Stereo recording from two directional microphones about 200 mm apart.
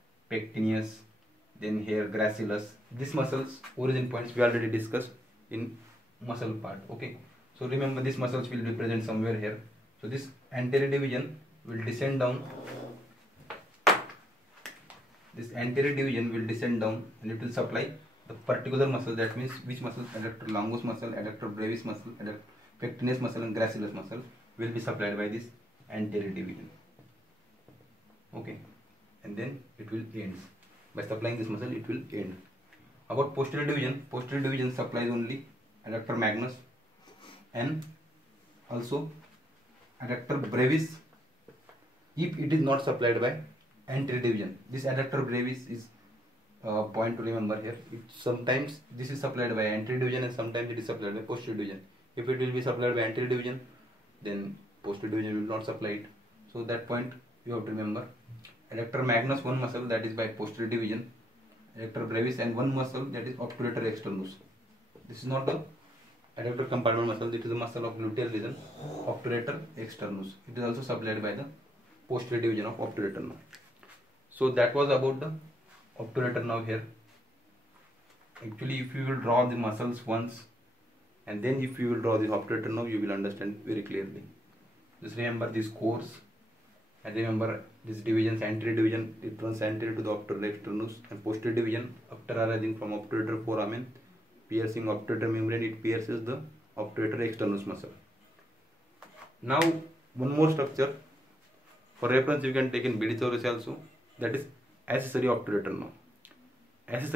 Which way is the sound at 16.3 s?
5° right (ahead or behind).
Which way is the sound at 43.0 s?
25° right (ahead or behind).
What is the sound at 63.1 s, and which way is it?
Speech, 15° right (ahead or behind).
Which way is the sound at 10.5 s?
Centre (ahead or behind).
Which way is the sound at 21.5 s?
20° right (ahead or behind).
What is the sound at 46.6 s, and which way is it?
Speech, 15° right (ahead or behind).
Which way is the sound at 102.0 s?
10° right (ahead or behind).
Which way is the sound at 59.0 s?
15° right (ahead or behind).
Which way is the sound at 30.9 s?
10° right (ahead or behind).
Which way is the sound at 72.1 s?
20° right (ahead or behind).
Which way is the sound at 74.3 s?
5° right (ahead or behind).